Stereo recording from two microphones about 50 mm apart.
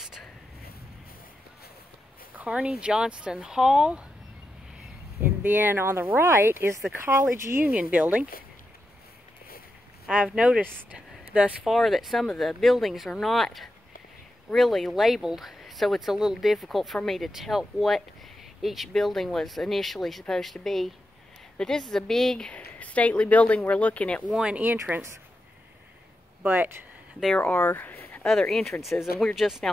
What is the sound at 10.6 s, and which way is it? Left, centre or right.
Speech, right.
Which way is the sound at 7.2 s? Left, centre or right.
Right.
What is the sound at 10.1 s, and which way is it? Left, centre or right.
Speech, right.